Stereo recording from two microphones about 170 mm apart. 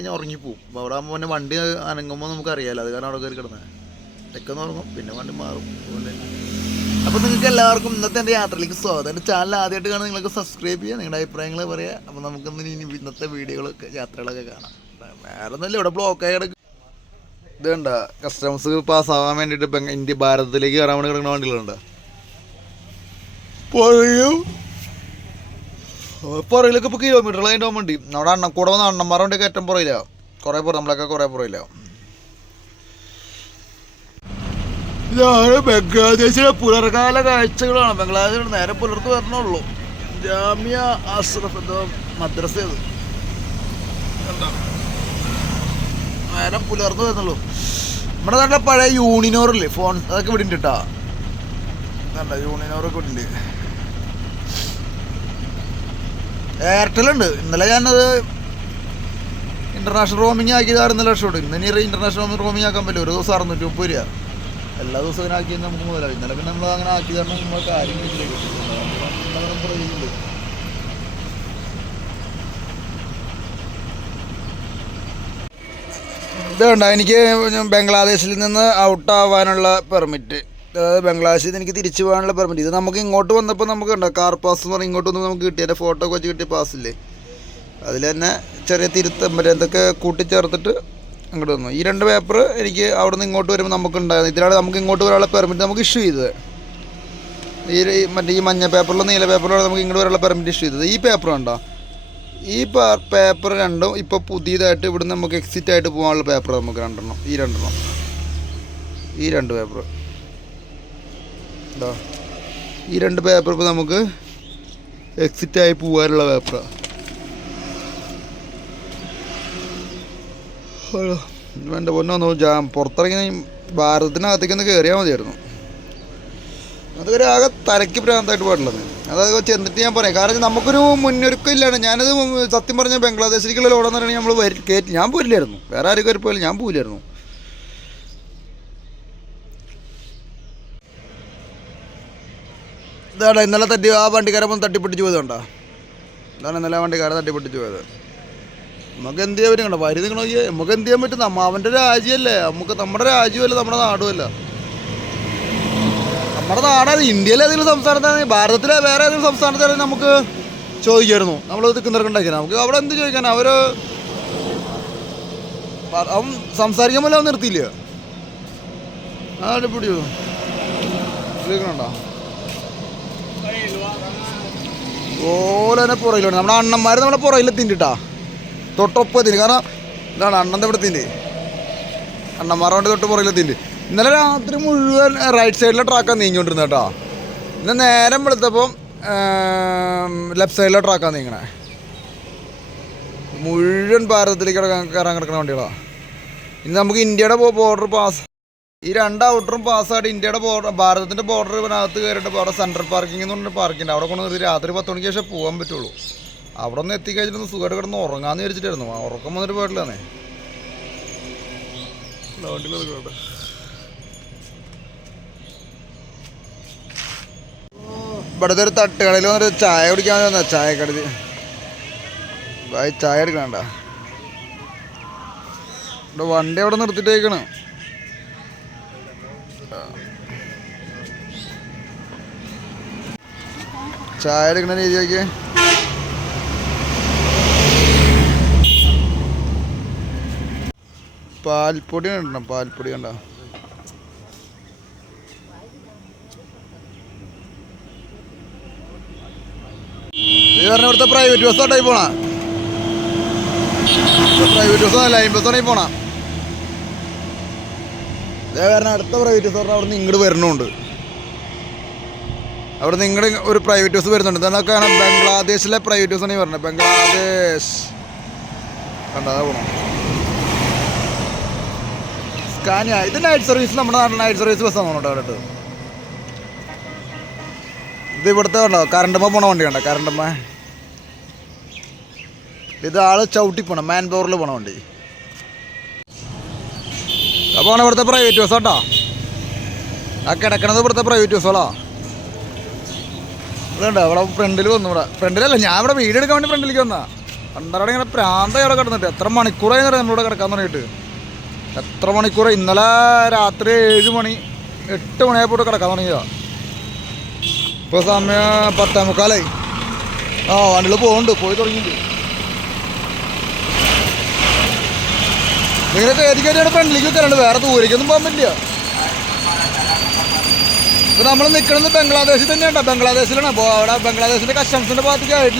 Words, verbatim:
കഴിഞ്ഞാൽ ഉറങ്ങിപ്പോവും. അപ്പോൾ അവിടെ ആകുമ്പോൾ പിന്നെ വണ്ടി അനങ്ങുമ്പോൾ നമുക്കറിയാമല്ലോ, അത് കാരണം അവിടെ കയറി കിടന്നത് പെട്ടെന്ന് ഉറങ്ങും, പിന്നെ വണ്ടി മാറും. അതുകൊണ്ട് അപ്പോൾ നിങ്ങൾക്ക് എല്ലാവർക്കും ഇന്നത്തെ എൻ്റെ യാത്രയിലേക്ക് സ്വാഗതം. എൻ്റെ ചാനൽ ആദ്യമായിട്ട് കാണാൻ നിങ്ങൾക്ക് സബ്സ്ക്രൈബ് ചെയ്യുക, നിങ്ങളുടെ അഭിപ്രായങ്ങൾ പറയുക. അപ്പോൾ നമുക്കൊന്ന് ഇനി ഇന്നത്തെ വീഡിയോകളൊക്കെ യാത്രകളൊക്കെ കാണാം. വേറെ ഒന്നുമില്ല, ഇവിടെ ബ്ലോക്കായി കിടക്കും. ഇത് കണ്ട കസ്റ്റംസ് പാസ്സാവാൻ വേണ്ടിയിട്ട് ഇപ്പം ഇന്ത്യ ഭാരതത്തിലേക്ക് കയറാൻ വേണ്ടി കിടക്കുന്ന വണ്ടികളുണ്ട്. പുഴയും പുറയിലൊക്കെ ഇപ്പോൾ കിലോമീറ്ററുകൾ അതിൻ്റെ വണ്ടി നമ്മുടെ അണ്ണക്കൂടെ വന്ന് അണ്ണന്മാരുടെ വണ്ടിയൊക്കെ ഏറ്റവും പുറയില്ല, കുറേ പുറം നമ്മളൊക്കെ കുറേ പുറയില്ല. ഇതാണ് ബംഗ്ലാദേശിലെ പുലർകാല കാഴ്ചകളാണ്. ബംഗ്ലാദേശിൽ നേരെ പുലർത്ത് വരണുള്ളൂ. ജാമിയ അഷ്റഫ് എന്തോ മദ്രസ അത് നേരെ പുലർത്ത് വരുന്നുള്ളൂ. നമ്മുടെ നാട്ടിലെ പഴയ യൂണിനോറില്ലേ ഫോൺ, അതൊക്കെ ഇവിടെ ഉണ്ട് കേട്ടോ. വേണ്ട യൂണിനോറൊക്കെ ഇവിടെ ഉണ്ട്. എയർടെലുണ്ട്. ഇന്നലെ ഞാനത് ഇന്റർനാഷണൽ റോമിങ് ആക്കിയത് അറുന്നൂറ് ലക്ഷം ഉണ്ട്. ഇന്ന് ഇനി ഇന്റർനാഷണൽ റോമിങ് ആക്കാൻ പറ്റില്ല. ഒരു ദിവസം അറുന്നൂറ്റി മുപ്പത് രൂപ എല്ലാ ദിവസവും ഇങ്ങനെ ആക്കിയത് നമുക്ക് മുതലാവും. ഇന്നലെ പിന്നെ നമ്മൾ അങ്ങനെ ആക്കി തരണം നമ്മൾ കാര്യങ്ങളില്ല. ഇതുണ്ട് എനിക്ക് ബംഗ്ലാദേശിൽ നിന്ന് ഔട്ട് ആവാനുള്ള പെർമിറ്റ്, അതായത് ബംഗ്ലാദേശിൽ നിന്ന് എനിക്ക് തിരിച്ചു പോകാനുള്ള പെർമിറ്റ്. ഇത് നമുക്ക് ഇങ്ങോട്ട് വന്നപ്പോൾ നമുക്ക് ഉണ്ട് കാർ പാസ് എന്ന് പറഞ്ഞാൽ ഇങ്ങോട്ട് വന്നപ്പോൾ നമുക്ക് കിട്ടിയ എൻ്റെ ഫോട്ടോ ഒക്കെ വെച്ച് കിട്ടിയ പാസ്സില്ലേ, അതിൽ തന്നെ ചെറിയ തിരുത്തം മറ്റേ എന്തൊക്കെ കൂട്ടിച്ചേർത്തിട്ട് അങ്ങോട്ട് വന്നു. ഈ രണ്ട് പേപ്പർ എനിക്ക് അവിടെ നിന്ന് ഇങ്ങോട്ട് വരുമ്പോൾ നമുക്ക് ഉണ്ടായിരുന്നു. ഇതിലാണ് നമുക്ക് ഇങ്ങോട്ട് വരാനുള്ള പെർമിറ്റ് നമുക്ക് ഇഷ്യൂ ചെയ്തത്. ഈ മറ്റേ ഈ മഞ്ഞ പേപ്പറിലോ നീല പേപ്പറിലാണ് നമുക്ക് ഇങ്ങോട്ട് വരാനുള്ള പെർമിറ്റ് ഇഷ്യൂ ചെയ്തത്. ഈ പേപ്പർ കണ്ടോ, ഈ പേപ്പർ രണ്ടും ഇപ്പോൾ പുതിയതായിട്ട് ഇവിടെ നമുക്ക് എക്സിറ്റ് ആയിട്ട് പോകാനുള്ള പേപ്പർ നമുക്ക് രണ്ടെണ്ണം, ഈ രണ്ടെണ്ണം ഈ രണ്ട് പേപ്പർ ഉണ്ടോ, ഈ രണ്ട് പേപ്പർ ഇപ്പോൾ നമുക്ക് എക്സിറ്റായി പോകാനുള്ള പേപ്പറാണ്. എൻ്റെ പൊന്നൊന്നു ജാം പുറത്തിറങ്ങി ഭാരതത്തിനകത്തേക്കൊന്ന് കയറിയാൽ മതിയായിരുന്നു. അതൊരു ആകെ തലയ്ക്ക് ഭ്രാന്തായിട്ട് പാടുള്ളത്. അതൊക്കെ ചെന്നിട്ട് ഞാൻ പറയാം. കാരണം നമുക്കൊരു മുന്നൊരുക്കം ഇല്ലാണ്. ഞാനത് സത്യം പറഞ്ഞാൽ ബംഗ്ലാദേശിലേക്കുള്ള ലോഡെന്ന് പറഞ്ഞാൽ നമ്മൾ വരി കയറ്റി ഞാൻ പോരില്ലായിരുന്നു. വേറെ ആരും കയറിപ്പോയില്ല, ഞാൻ പോയില്ലായിരുന്നു. ഇതാണ് ഇന്നലെ തട്ടി ആ വണ്ടിക്കാരപ്പം തട്ടിപ്പൊട്ടിച്ച് പോയതുകൊണ്ടോ. ഇതാണ് ഇന്നലെ ആ വണ്ടിക്കാരെ തട്ടിപ്പൊട്ടിച്ച് പോയത്. നമുക്ക് എന്ത് ചെയ്യാൻ പറ്റും കണ്ടോ, വരി നിങ്ങൾ നോക്കിയാൽ നമുക്ക് എന്ത് ചെയ്യാൻ പറ്റും. നമ്മ അവൻ്റെ രാജ്യമല്ലേ, നമുക്ക് നമ്മുടെ രാജ്യമല്ല, നമ്മുടെ നാടുമല്ല. നമ്മുടെ നാടാണ് ഇന്ത്യയിലെ ഏതെങ്കിലും സംസ്ഥാനത്താണ്, ഭാരതത്തിലെ വേറെ ഏതെങ്കിലും സംസ്ഥാനത്താണെങ്കിൽ നമുക്ക് ചോദിക്കായിരുന്നു. നമ്മൾ തിക്കുന്നിറക്കുണ്ടാക്കിയത് നമുക്ക് അവിടെ എന്ത് ചോദിക്കാൻ. അവർ അവൻ സംസാരിക്കാൻ പോലും അവൻ നിർത്തിയില്ല. ആടെ പിടിയോ കേൾക്കണുണ്ടോ? ഓലെ പുറയിലുണ്ട്. നമ്മുടെ അണ്ണന്മാർ നമ്മുടെ പുറയിലെത്തിണ്ടിട്ടാ തൊട്ടൊപ്പത്തിന്. കാരണം ഇതാണ് അണ്ണൻ്റെ ഇവിടെ എത്തിൻ്റെ അണ്ണന്മാരോണ്ട് തൊട്ട് പുറയിലെത്തിണ്ട്. ഇന്നലെ രാത്രി മുഴുവൻ റൈറ്റ് സൈഡിലെ ട്രാക്കാണ് നീങ്ങിക്കൊണ്ടിരുന്നത് കേട്ടോ. ഇന്ന് നേരം വെളുത്തപ്പം ലെഫ്റ്റ് സൈഡിലെ ട്രാക്കാണ് നീങ്ങണേ. മുഴുവൻ ഭാരതത്തിലേക്ക് കയറാൻ കിടക്കുന്ന വണ്ടികളാണ്. ഇനി നമുക്ക് ഇന്ത്യയുടെ ബോർഡർ പാസ്, ഈ രണ്ട് ഔട്ടറും പാസ്സായിട്ട് ഇന്ത്യയുടെ ബോർഡർ ഭാരതത്തിൻ്റെ ബോർഡറിനകത്ത് കയറിയിട്ട് അവിടെ സെൻട്രൽ പാർക്കിംഗ് എന്ന് പറഞ്ഞ പാർക്കിൻ്റെ അവിടെ കൊണ്ട് രാത്രി പത്ത് മണിക്ക് ശേഷം പോകാൻ പറ്റുള്ളൂ. അവിടെ ഒന്ന് എത്തിക്കഴിഞ്ഞിട്ടൊന്ന് സുഖമായിട്ട് കിടന്ന് ഉറങ്ങാമെന്ന് വിചാരിച്ചിട്ടായിരുന്നു. ഉറക്കം വന്നിട്ട് പോയിട്ടില്ലാന്നേ. വണ്ടിയിലൊക്കെ ഇവിടുത്തെ ഒരു തട്ടുകടയിൽ വന്നിട്ട് ചായ കുടിക്കാൻ വന്ന ചായക്കടയിൽ ഭായ് ചായ എടുക്കണണ്ട. ഇവിടെ വണ്ടി അവിടെ നിർത്തിയിട്ടേക്കണം. ചായ എടുക്കണ രീതിയൊക്കെ പാൽപ്പൊടി കണ്ടോ? പാൽപ്പൊടി കണ്ടോ? ഇത് പറഞ്ഞ ഇവിടുത്തെ പ്രൈവറ്റ് ബസ്സോട്ടായി പോണ. പ്രൈവറ്റ് ബസ്സോ ലൈൻ ബസ്സോട്ടായി പോണ. അതേ കാരണം അടുത്ത പ്രൈവറ്റ് ബസ് പറഞ്ഞാൽ അവിടെ നിന്ന് ഇങ്ങോട്ട് വരണുണ്ട്. അവിടെ നിന്ന് ഇങ്ങോട്ട് ഒരു പ്രൈവറ്റ് ബസ് വരുന്നുണ്ട്. ഇതൊക്കെയാണ് ബംഗ്ലാദേശിലെ പ്രൈവറ്റ് ബസ് ആണ് ഈ പറഞ്ഞത്. ബംഗ്ലാദേശ് കണ്ടോ? അതാ പോണം. സ്കാനിയ ഇത് നൈറ്റ് സർവീസ്, നമ്മുടെ നാട്ടിൽ നൈറ്റ് സർവീസ് ബസ്സാണ് കേട്ടോ. അവിടെ ഇത് ഇവിടുത്തെ കണ്ടോ കറണ്ടമ്മ പോണ വണ്ടി കണ്ടോ? കറണ്ടമ്മ ഇത് ആള് ചവിട്ടി പോണം, മാൻ പവറിൽ പോണ വണ്ടി. അപ്പോൾ ഇവിടുത്തെ പ്രൈവറ്റ് ബസ് കേട്ടോ. ആ കിടക്കണത് ഇവിടുത്തെ പ്രൈവറ്റ് ബസ്സോളാ. ഇതുണ്ടോ ഇവിടെ ഫ്രണ്ടിൽ വന്നു. ഇവിടെ ഫ്രണ്ടിലല്ല, ഞാൻ ഇവിടെ വീഡിയോ എടുക്കാൻ വേണ്ടി ഫ്രണ്ടിലേക്ക് വന്നാ. പണ്ടവിടെ ഇങ്ങനെ പ്രാന്ത ഇവിടെ കിടന്നിട്ട് എത്ര മണിക്കൂറായി പറയാം നമ്മളിവിടെ കിടക്കാൻ തുടങ്ങിയിട്ട്. എത്ര മണിക്കൂർ? ഇന്നലെ രാത്രി ഏഴ് മണി എട്ട് മണിയായപ്പോൾ കിടക്കാൻ തുടങ്ങിയതാണ്. ഇപ്പോൾ സമയം പത്തേ മുക്കാലായി. ആ വണ്ടിയിൽ പോകുന്നുണ്ട്, പോയി തുടങ്ങിയിട്ടുണ്ട്. ഇങ്ങനെ കയറ്റിക്കയറ്റിയാണ് ഫ്രണ്ടിലേക്ക് വെക്കാറുണ്ട്. വേറെ ദൂരേക്കൊന്നും പോകാൻ പറ്റില്ല. ഇപ്പോൾ നമ്മൾ നിൽക്കുന്നത് ബംഗ്ലാദേശിൽ തന്നെയാണ്. ബംഗ്ലാദേശിലാണ്. അപ്പോൾ അവിടെ ബംഗ്ലാദേശിൻ്റെ കസ്റ്റംസിൻ്റെ ഭാഗത്തേക്ക് ആയിട്ടില്ല.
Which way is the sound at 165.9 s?
10° left (ahead or behind).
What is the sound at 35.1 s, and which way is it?
A man's voice, 5° left (ahead or behind).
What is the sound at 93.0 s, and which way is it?
A man's voice, 5° left (ahead or behind).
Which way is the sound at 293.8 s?
5° right (ahead or behind).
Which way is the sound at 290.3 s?
5° left (ahead or behind).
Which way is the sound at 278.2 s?
20° left (ahead or behind).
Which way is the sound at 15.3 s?
10° right (ahead or behind).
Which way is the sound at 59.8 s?
Centre (ahead or behind).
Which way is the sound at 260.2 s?
10° right (ahead or behind).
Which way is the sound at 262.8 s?
10° left (ahead or behind).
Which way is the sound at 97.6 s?
Centre (ahead or behind).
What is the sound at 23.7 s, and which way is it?
Speech, 10° left (ahead or behind).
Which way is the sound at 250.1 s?
45° left (ahead or behind).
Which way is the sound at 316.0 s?
Centre (ahead or behind).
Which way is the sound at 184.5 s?
25° right (ahead or behind).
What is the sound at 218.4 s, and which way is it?
Speech, centre (ahead or behind).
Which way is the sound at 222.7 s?
5° left (ahead or behind).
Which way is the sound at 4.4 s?
5° left (ahead or behind).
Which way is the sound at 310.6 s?
Centre (ahead or behind).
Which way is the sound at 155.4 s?
50° right (ahead or behind).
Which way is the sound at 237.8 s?
70° left (ahead or behind).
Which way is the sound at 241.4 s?
5° left (ahead or behind).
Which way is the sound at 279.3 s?
15° left (ahead or behind).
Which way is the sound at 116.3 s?
Centre (ahead or behind).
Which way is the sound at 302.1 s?
Centre (ahead or behind).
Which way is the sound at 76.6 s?
5° left (ahead or behind).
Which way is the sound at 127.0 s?
15° right (ahead or behind).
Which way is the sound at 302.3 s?
10° left (ahead or behind).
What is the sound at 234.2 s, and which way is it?
Speech, 5° left (ahead or behind).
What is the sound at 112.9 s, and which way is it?
A man's voice, 5° right (ahead or behind).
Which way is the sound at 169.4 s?
5° left (ahead or behind).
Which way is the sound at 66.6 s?
25° right (ahead or behind).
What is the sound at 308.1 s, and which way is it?
Speech, 5° left (ahead or behind).